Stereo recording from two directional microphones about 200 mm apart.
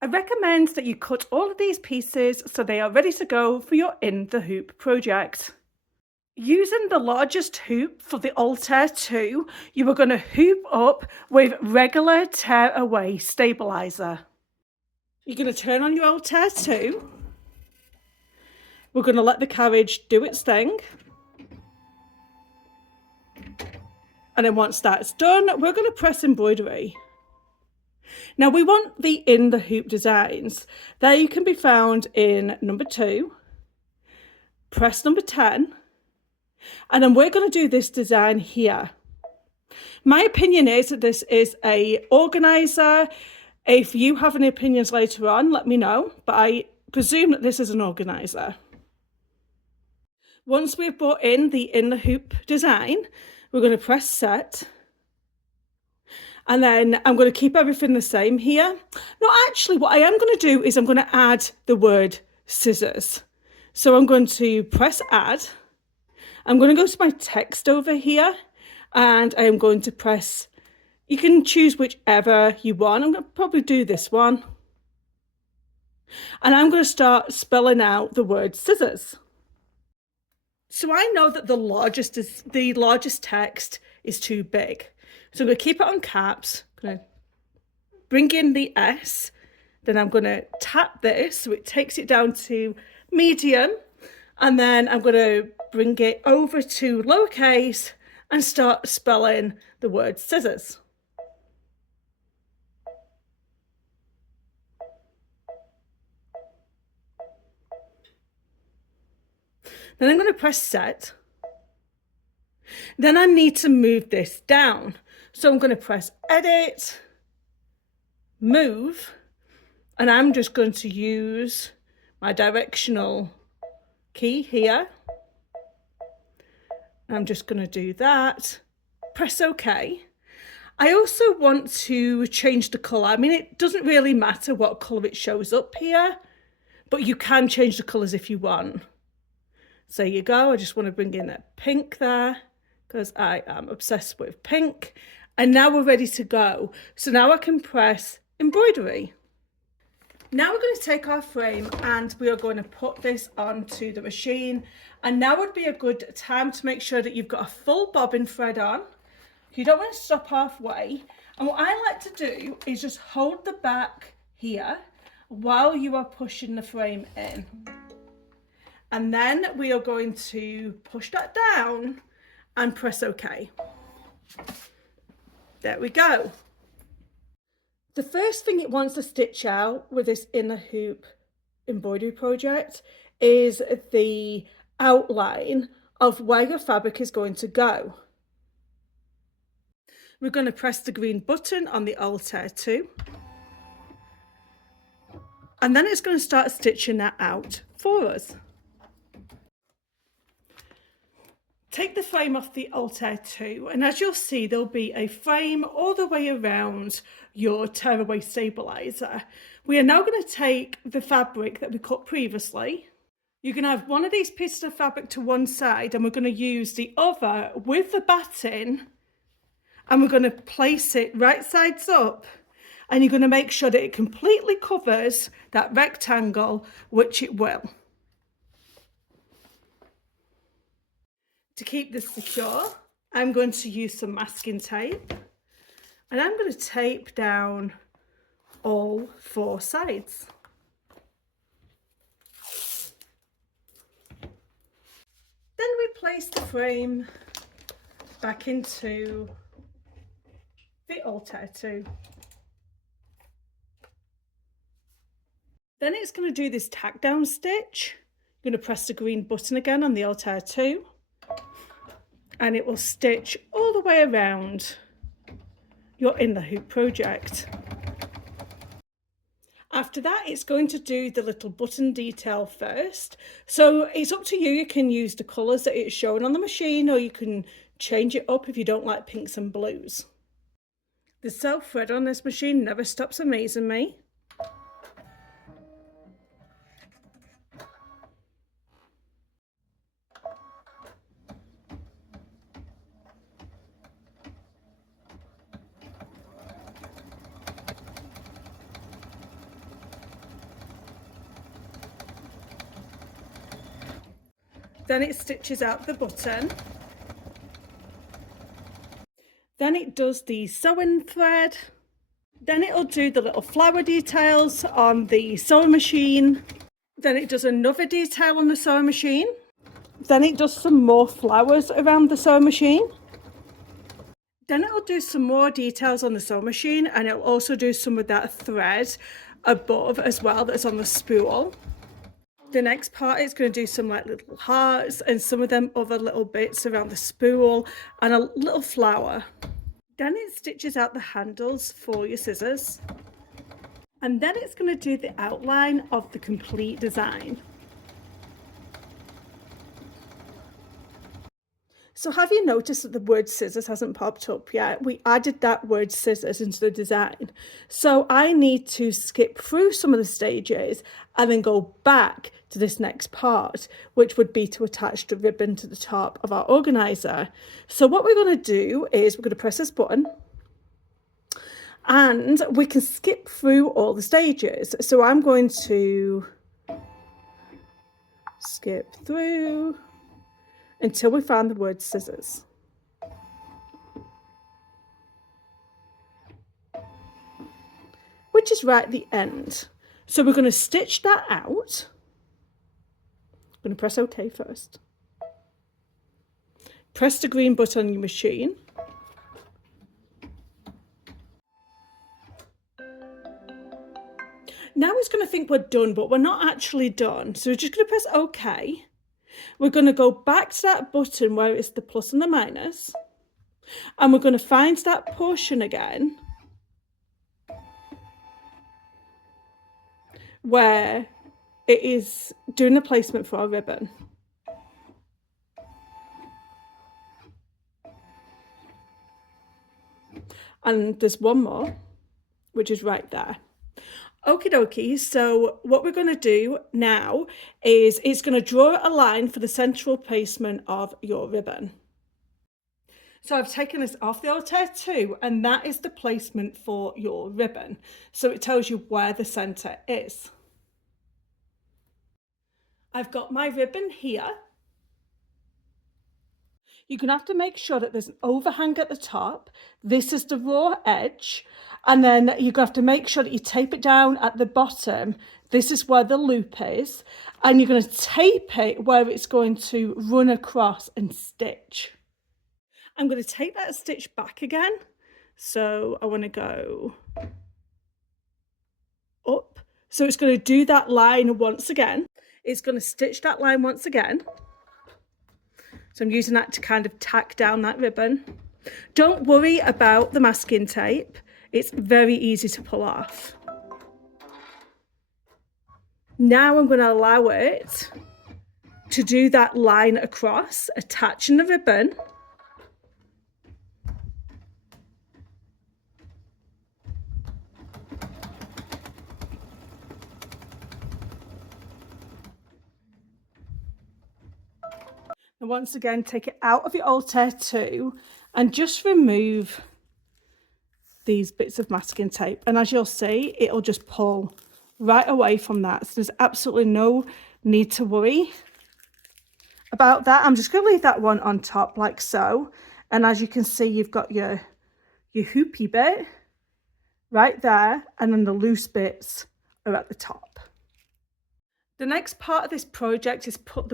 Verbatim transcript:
I recommend that you cut all of these pieces so they are ready to go for your In the Hoop project. Using the largest hoop for the Altair two, you are going to hoop up with regular tear away stabilizer. You're going to turn on your Altair two. We're going to let the carriage do its thing. And then once that's done, we're going to press embroidery. Now we want the In the Hoop designs. They can be found in number two, press number ten, and then we're going to do this design here. My opinion is that this is a organizer. If you have any opinions later on, let me know, but I presume that this is an organizer. Once we've brought in the In the Hoop design, we're going to press set. And then I'm going to keep everything the same here. No, actually, what I am going to do is I'm going to add the word scissors. So I'm going to press add. I'm going to go to my text over here and I'm going to press, you can choose whichever you want. I'm going to probably do this one. And I'm going to start spelling out the word scissors. So I know that the largest is the largest text is too big. So I'm going to keep it on caps. I'm going to bring in the S. Then I'm going to tap this so it takes it down to medium. And then I'm going to bring it over to lowercase and start spelling the word scissors. Then I'm going to press set. Then I need to move this down. So I'm going to press edit, move, and I'm just going to use my directional key here. I'm just going to do that, press OK. I also want to change the colour. I mean, it doesn't really matter what colour it shows up here, but you can change the colours if you want. So there you go. I just want to bring in a pink there because I am obsessed with pink. And now we're ready to go. So now I can press embroidery. Now we're going to take our frame and we are going to put this onto the machine. And now would be a good time to make sure that you've got a full bobbin thread on. You don't want to stop halfway. And what I like to do is just hold the back here while you are pushing the frame in. And then we are going to push that down and press OK. There we go. The first thing it wants to stitch out with this In the Hoop embroidery project is the outline of where your fabric is going to go. We're going to press the green button on the Altair two. And then it's going to start stitching that out for us. Take the frame off the Altair two, and as you'll see, there'll be a frame all the way around your tearaway stabilizer. We are now going to take the fabric that we cut previously. You're going to have one of these pieces of fabric to one side, and we're going to use the other with the batting, and we're going to place it right sides up, and you're going to make sure that it completely covers that rectangle, which it will. To keep this secure, I'm going to use some masking tape and I'm going to tape down all four sides. Then we place the frame back into the Altair two. Then it's going to do this tack down stitch. You're going to press the green button again on the Altair two. And it will stitch all the way around your In the Hoop project. After that, it's going to do the little button detail first. So it's up to you. You can use the colours that it's shown on the machine, or you can change it up if you don't like pinks and blues. The self thread on this machine never stops amazing me. Then it stitches out the button. Then it does the sewing thread. Then it'll do the little flower details on the sewing machine. Then it does another detail on the sewing machine. Then it does some more flowers around the sewing machine. Then it'll do some more details on the sewing machine, and it'll also do some of that thread above as well that's on the spool. The next part is going to do some like little hearts and some of them other little bits around the spool and a little flower. Then it stitches out the handles for your scissors. And then it's going to do the outline of the complete design. So have you noticed that the word scissors hasn't popped up yet? We added that word scissors into the design. So I need to skip through some of the stages and then go back to this next part, which would be to attach the ribbon to the top of our organizer. So what we're going to do is we're going to press this button and we can skip through all the stages. So I'm going to skip through until we find the word scissors. Which is right at the end. So we're going to stitch that out. I'm going to press OK first. Press the green button on your machine. Now it's going to think we're done, but we're not actually done. So we're just going to press OK. We're going to go back to that button where it's the plus and the minus. And we're going to find that portion again where it is doing the placement for our ribbon. And there's one more, which is right there. Okie dokie, so what we're going to do now is it's going to draw a line for the central placement of your ribbon. So I've taken this off the Altair two, and that is the placement for your ribbon. So it tells you where the centre is. I've got my ribbon here. You're going to have to make sure that there's an overhang at the top. This is the raw edge. And then you're going to have to make sure that you tape it down at the bottom. This is where the loop is. And you're going to tape it where it's going to run across and stitch. I'm going to take that stitch back again. So I want to go up. So it's going to do that line once again. It's going to stitch that line once again. So I'm using that to kind of tack down that ribbon. Don't worry about the masking tape. It's very easy to pull off. Now I'm going to allow it to do that line across, attaching the ribbon. And once again, take it out of your Altair two and just remove these bits of masking tape. And as you'll see, it'll just pull right away from that. So there's absolutely no need to worry about that. I'm just going to leave that one on top like so. And as you can see, you've got your, your hoopy bit right there. And then the loose bits are at the top. The next part of this project is put the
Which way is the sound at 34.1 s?
30° left (ahead or behind).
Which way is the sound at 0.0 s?
10° right (ahead or behind).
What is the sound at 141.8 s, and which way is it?
Speech, 60° left (ahead or behind).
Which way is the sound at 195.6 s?
50° left (ahead or behind).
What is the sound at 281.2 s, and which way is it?
Speech, 60° left (ahead or behind).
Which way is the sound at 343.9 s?
40° left (ahead or behind).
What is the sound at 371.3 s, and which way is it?
Speech, 20° left (ahead or behind).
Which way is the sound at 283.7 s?
50° left (ahead or behind).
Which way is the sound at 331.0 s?
50° left (ahead or behind).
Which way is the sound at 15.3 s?
30° left (ahead or behind).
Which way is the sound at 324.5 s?
45° left (ahead or behind).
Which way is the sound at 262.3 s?
40° left (ahead or behind).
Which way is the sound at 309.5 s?
25° left (ahead or behind).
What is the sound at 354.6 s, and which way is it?
Speech, 20° left (ahead or behind).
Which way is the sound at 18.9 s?
30° left (ahead or behind).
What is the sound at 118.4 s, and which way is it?
A woman's voice, 70° left (ahead or behind).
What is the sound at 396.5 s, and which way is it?
Speech, 30° left (ahead or behind).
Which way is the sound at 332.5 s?
45° left (ahead or behind).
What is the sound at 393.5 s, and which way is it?
Speech, 25° left (ahead or behind).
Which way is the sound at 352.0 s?
20° left (ahead or behind).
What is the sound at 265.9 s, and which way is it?
Speech, 35° left (ahead or behind).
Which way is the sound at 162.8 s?
55° left (ahead or behind).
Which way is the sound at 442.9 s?
40° left (ahead or behind).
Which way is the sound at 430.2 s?
25° left (ahead or behind).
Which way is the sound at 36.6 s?
30° left (ahead or behind).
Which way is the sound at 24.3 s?
30° left (ahead or behind).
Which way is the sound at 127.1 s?
65° left (ahead or behind).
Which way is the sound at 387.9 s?
20° left (ahead or behind).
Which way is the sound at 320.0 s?
30° left (ahead or behind).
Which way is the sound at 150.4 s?
75° left (ahead or behind).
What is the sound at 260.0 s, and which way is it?
Speech, 35° left (ahead or behind).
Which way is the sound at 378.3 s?
20° left (ahead or behind).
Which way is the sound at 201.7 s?
40° left (ahead or behind).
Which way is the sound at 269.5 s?
35° left (ahead or behind).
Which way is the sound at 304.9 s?
50° left (ahead or behind).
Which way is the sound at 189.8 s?
45° left (ahead or behind).